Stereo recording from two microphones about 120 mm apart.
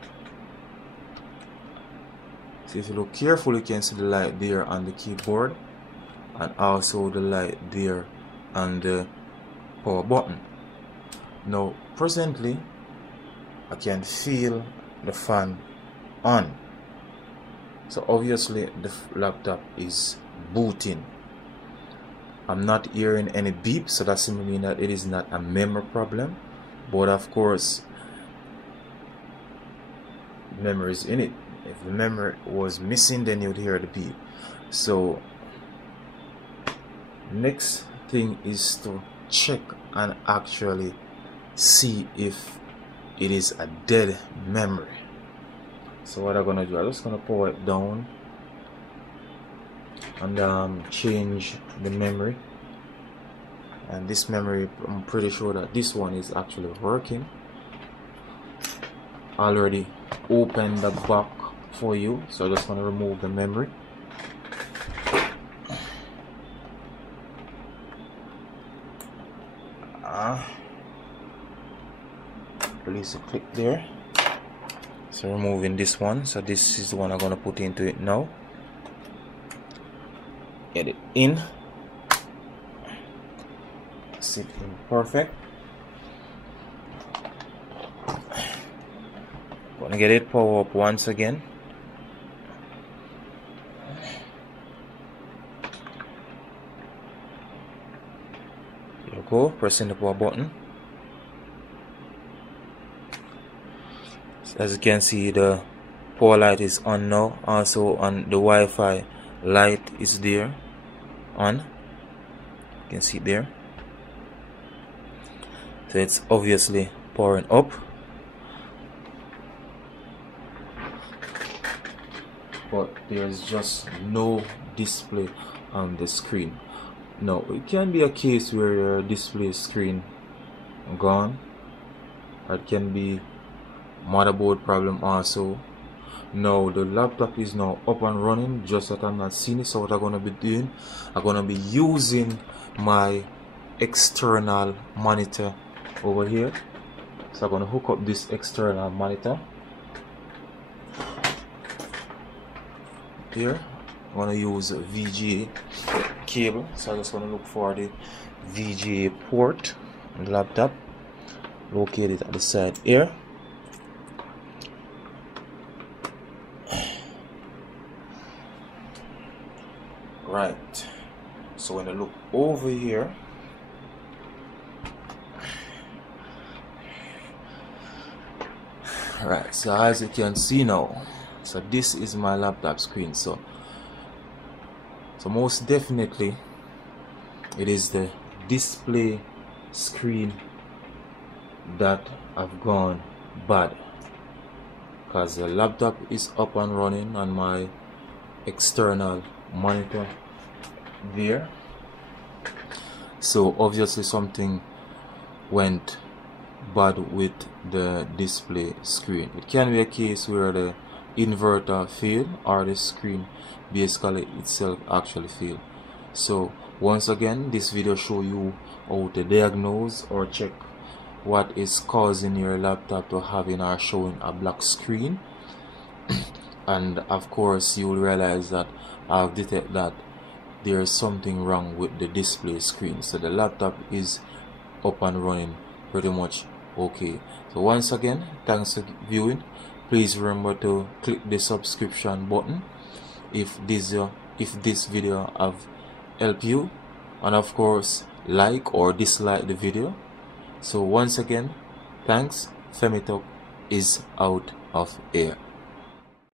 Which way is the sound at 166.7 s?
55° right (ahead or behind).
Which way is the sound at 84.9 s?
45° left (ahead or behind).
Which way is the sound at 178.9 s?
20° left (ahead or behind).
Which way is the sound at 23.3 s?
30° left (ahead or behind).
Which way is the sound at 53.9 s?
30° left (ahead or behind).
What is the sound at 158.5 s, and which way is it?
A man's voice, 5° right (ahead or behind).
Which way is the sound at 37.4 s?
45° left (ahead or behind).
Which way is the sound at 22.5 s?
35° left (ahead or behind).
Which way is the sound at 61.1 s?
45° left (ahead or behind).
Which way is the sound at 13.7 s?
30° left (ahead or behind).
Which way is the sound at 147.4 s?
35° left (ahead or behind).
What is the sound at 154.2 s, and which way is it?
A man's voice, 30° left (ahead or behind).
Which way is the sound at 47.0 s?
45° left (ahead or behind).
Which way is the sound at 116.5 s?
20° left (ahead or behind).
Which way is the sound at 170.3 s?
5° left (ahead or behind).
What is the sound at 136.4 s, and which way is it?
Speech, 45° left (ahead or behind).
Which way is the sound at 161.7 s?
30° right (ahead or behind).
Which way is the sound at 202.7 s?
35° left (ahead or behind).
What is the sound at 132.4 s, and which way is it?
Speech, 50° left (ahead or behind).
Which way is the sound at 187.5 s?
40° left (ahead or behind).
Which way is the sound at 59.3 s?
45° left (ahead or behind).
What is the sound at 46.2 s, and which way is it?
A man's voice, 50° left (ahead or behind).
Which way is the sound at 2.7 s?
30° left (ahead or behind).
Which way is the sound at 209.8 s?
40° left (ahead or behind).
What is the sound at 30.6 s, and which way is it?
Speech, 40° left (ahead or behind).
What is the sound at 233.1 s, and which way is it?
A man's voice, 45° left (ahead or behind).